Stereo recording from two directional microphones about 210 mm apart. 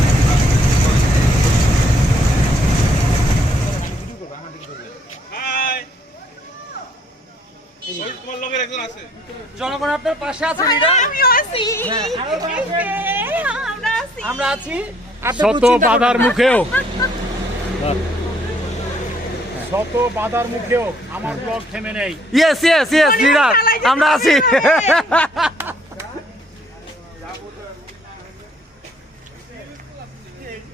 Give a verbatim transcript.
জনগণ আপনার পাশে আছে, আমরা আছি শত বাধার মুখেও শত বাধার মুখেও আমার ব্লগ থেমে নেই। ইয়েস ইয়েস ইয়েস লিডার, আমরা আছি।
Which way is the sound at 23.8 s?
Centre (ahead or behind).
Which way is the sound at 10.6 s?
20° left (ahead or behind).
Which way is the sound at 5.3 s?
40° left (ahead or behind).